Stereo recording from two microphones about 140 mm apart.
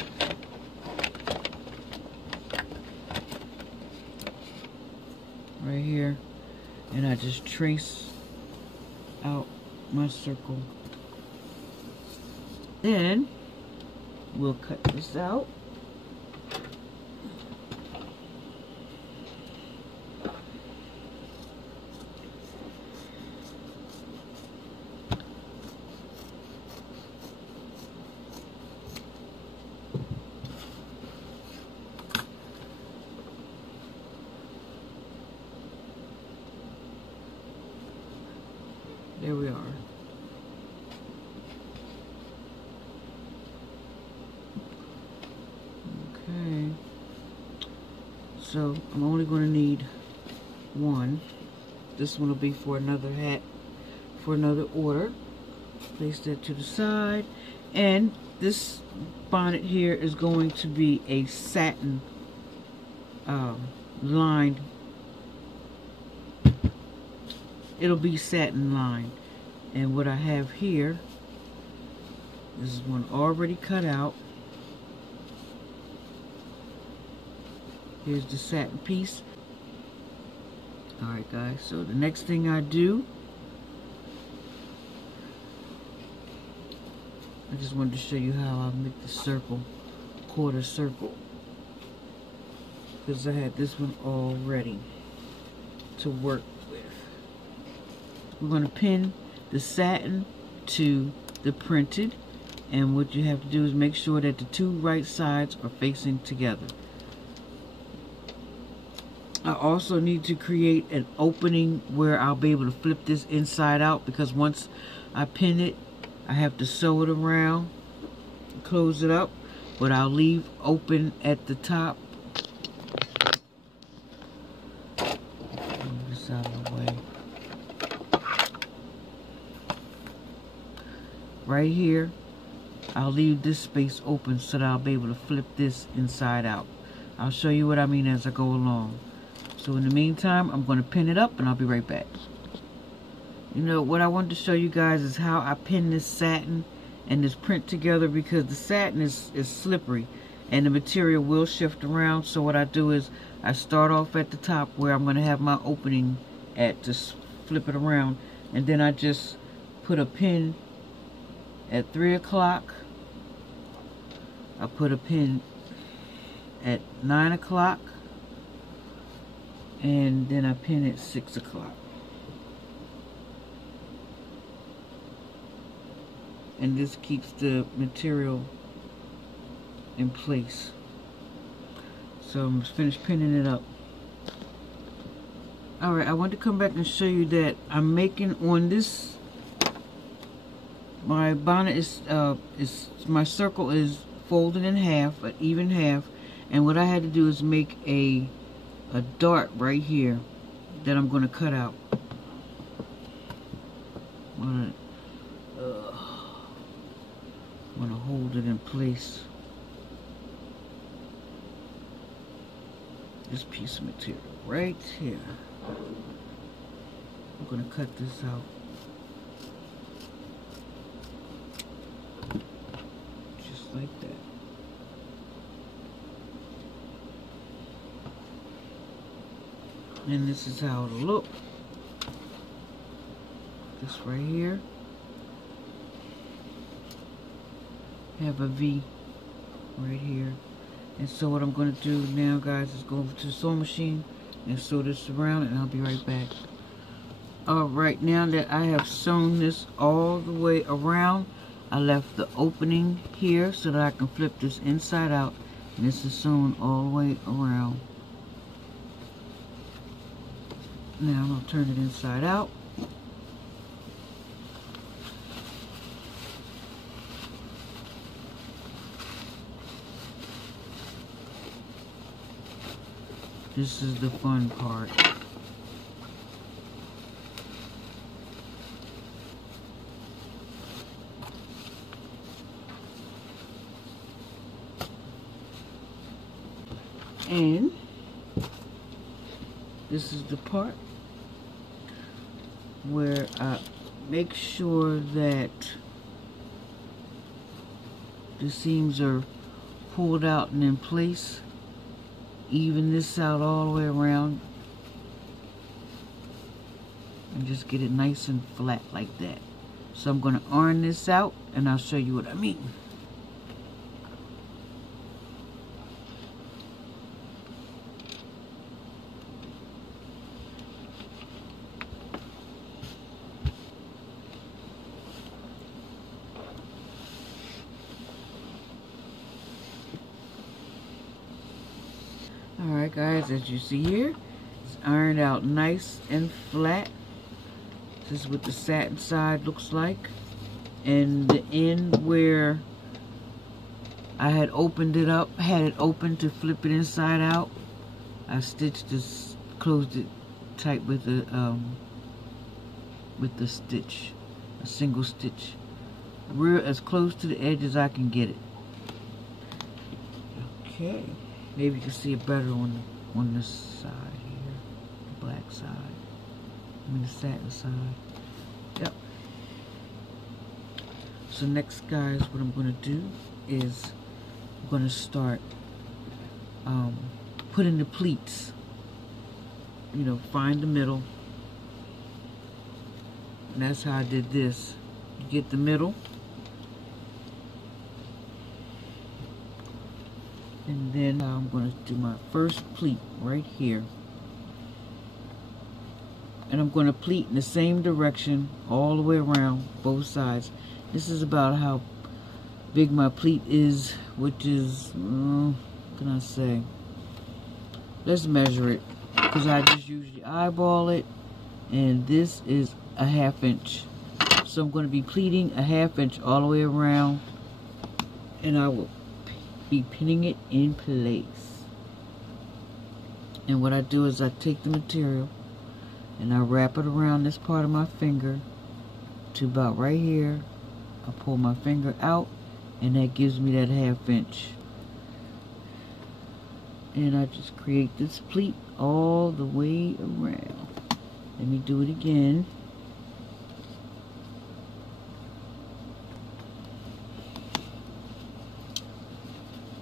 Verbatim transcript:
right here, and I just trace out my circle. Then we'll cut this out. There we are. Okay. So I'm only going to need one. This one will be for another hat, for another order. Place that to the side. And this bonnet here is going to be a satin um, lined. It'll be satin lined. And what I have here, this is one already cut out. Here's the satin piece. Alright guys, so the next thing I do, I just wanted to show you how I make the circle, quarter circle, because I had this one all ready to work with. We're going to pin the satin to the printed, and what you have to do is make sure that the two right sides are facing together. I also need to create an opening where I'll be able to flip this inside out, because once I pin it, I have to sew it around, close it up, but I'll leave open at the top. Move this out of the way. Right here, I'll leave this space open so that I'll be able to flip this inside out. I'll show you what I mean as I go along. So in the meantime, I'm going to pin it up and I'll be right back. You know, what I wanted to show you guys is how I pin this satin and this print together, because the satin is, is slippery and the material will shift around. So what I do is I start off at the top where I'm going to have my opening at to flip it around, and then I just put a pin at three o'clock. I put a pin at nine o'clock, and then I pin at six o'clock. And this keeps the material in place. So I'm finished pinning it up. Alright, I want to come back and show you that I'm making on this, my bonnet is, uh, is my circle is folded in half, an even half, and what I had to do is make a a dart right here that I'm going to cut out. I'm going to hold it in place. This piece of material right here. I'm going to cut this out. Just like that. And this is how it'll look. This right here. Have a V right here. And so what I'm going to do now, guys, is go over to the sewing machine and sew this around, and I'll be right back. Alright, now that I have sewn this all the way around, I left the opening here so that I can flip this inside out, and this is sewn all the way around. Now I'm going to turn it inside out. This is the fun part. And this is the part where I make sure that the seams are pulled out and in place. Even this out all the way around and just get it nice and flat like that. So I'm going to iron this out and I'll show you what I mean. Alright guys, as you see here, it's ironed out nice and flat. This is what the satin side looks like. And the end where I had opened it up, had it open to flip it inside out, I stitched this, closed it tight with the um, with the stitch, a single stitch, real as close to the edge as I can get it. Okay. Maybe you can see it better on on this side here, the black side. I mean the satin side. Yep. So next, guys, what I'm going to do is I'm going to start um, putting the pleats. You know, find the middle. And that's how I did this. You get the middle. And then I'm going to do my first pleat right here. And I'm going to pleat in the same direction all the way around both sides. This is about how big my pleat is, which is, uh, what can I say? Let's measure it, because I just usually eyeball it. And this is a half inch. So I'm going to be pleating a half inch all the way around. And I will be pinning it in place. And what I do is I take the material and I wrap it around this part of my finger to about right here. I pull my finger out and that gives me that half inch. And I just create this pleat all the way around. Let me do it again.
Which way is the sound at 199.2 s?
5° left (ahead or behind).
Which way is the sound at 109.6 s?
Centre (ahead or behind).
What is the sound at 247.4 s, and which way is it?
Speech, 15° right (ahead or behind).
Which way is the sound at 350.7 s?
5° right (ahead or behind).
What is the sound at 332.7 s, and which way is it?
Speech, 10° right (ahead or behind).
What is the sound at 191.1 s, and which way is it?
Speech, 5° left (ahead or behind).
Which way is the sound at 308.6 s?
5° right (ahead or behind).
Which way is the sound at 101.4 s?
5° left (ahead or behind).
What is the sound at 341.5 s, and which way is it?
Speech, 10° left (ahead or behind).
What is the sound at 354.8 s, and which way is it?
Speech, 5° left (ahead or behind).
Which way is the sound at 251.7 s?
5° right (ahead or behind).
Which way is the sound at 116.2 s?
Centre (ahead or behind).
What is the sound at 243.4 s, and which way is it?
Speech, centre (ahead or behind).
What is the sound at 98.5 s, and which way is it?
Speech, 5° left (ahead or behind).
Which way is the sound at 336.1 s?
Centre (ahead or behind).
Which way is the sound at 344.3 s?
5° right (ahead or behind).